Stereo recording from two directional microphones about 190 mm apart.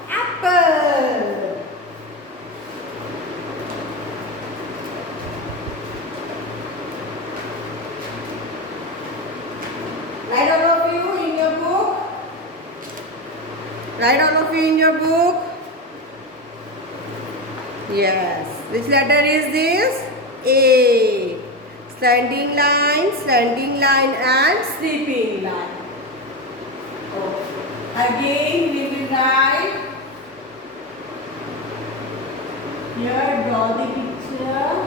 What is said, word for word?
apple. Write all of you in your book. Write all of you in your book. Yes. Which letter is this? A. Standing line, standing line and sleeping line. Okay. Again we will write. Here draw the picture.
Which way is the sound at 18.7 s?
60° right (ahead or behind).